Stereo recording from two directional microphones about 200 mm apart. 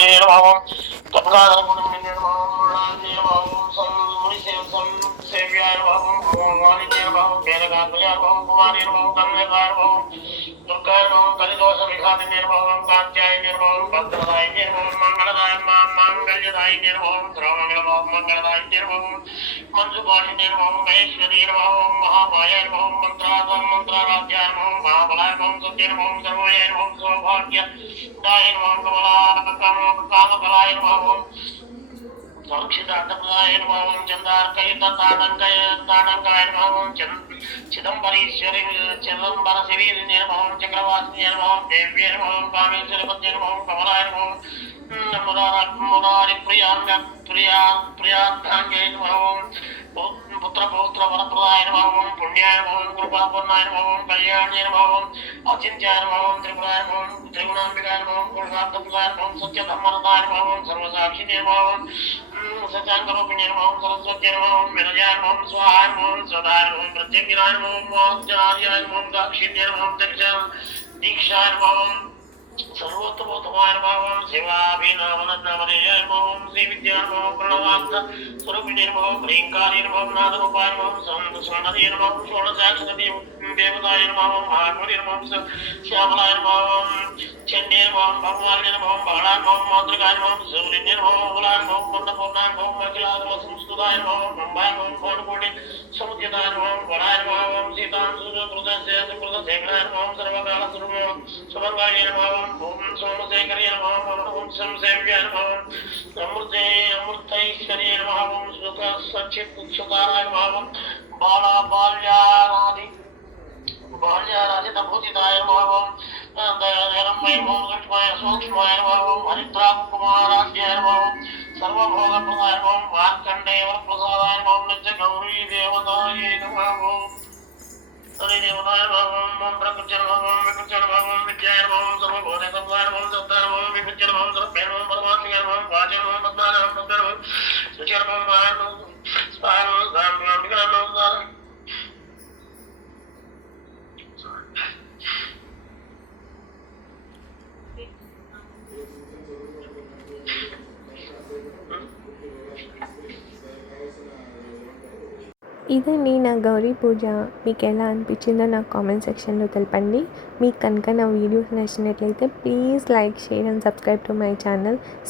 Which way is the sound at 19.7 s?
45° right (ahead or behind).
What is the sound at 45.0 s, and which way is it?
Speech, 40° right (ahead or behind).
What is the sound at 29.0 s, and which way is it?
Speech, 40° right (ahead or behind).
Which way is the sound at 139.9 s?
40° right (ahead or behind).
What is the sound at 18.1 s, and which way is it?
Speech, 45° right (ahead or behind).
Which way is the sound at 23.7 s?
45° right (ahead or behind).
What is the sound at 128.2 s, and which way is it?
A man's voice, 40° right (ahead or behind).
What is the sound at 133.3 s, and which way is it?
A man's voice, 40° right (ahead or behind).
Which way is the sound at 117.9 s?
40° right (ahead or behind).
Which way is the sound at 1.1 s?
40° right (ahead or behind).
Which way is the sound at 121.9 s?
40° right (ahead or behind).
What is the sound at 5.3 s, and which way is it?
Music, 50° right (ahead or behind).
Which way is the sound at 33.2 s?
45° right (ahead or behind).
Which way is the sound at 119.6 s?
45° right (ahead or behind).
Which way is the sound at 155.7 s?
20° left (ahead or behind).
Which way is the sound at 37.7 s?
45° right (ahead or behind).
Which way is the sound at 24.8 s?
45° right (ahead or behind).